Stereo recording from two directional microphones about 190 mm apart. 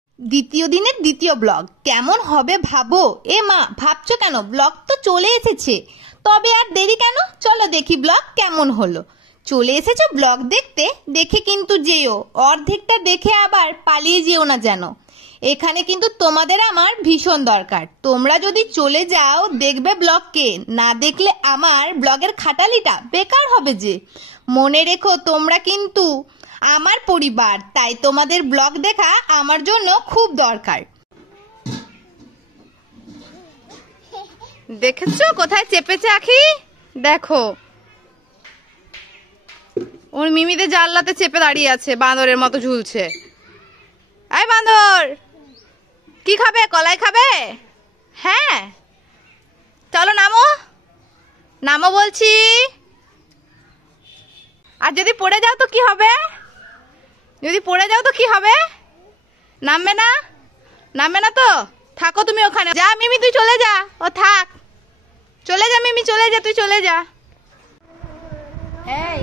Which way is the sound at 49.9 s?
5° right (ahead or behind).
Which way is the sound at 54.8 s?
5° right (ahead or behind).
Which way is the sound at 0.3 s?
35° right (ahead or behind).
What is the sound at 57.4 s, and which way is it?
A woman's voice, 5° right (ahead or behind).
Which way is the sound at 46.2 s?
5° left (ahead or behind).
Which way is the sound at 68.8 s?
10° left (ahead or behind).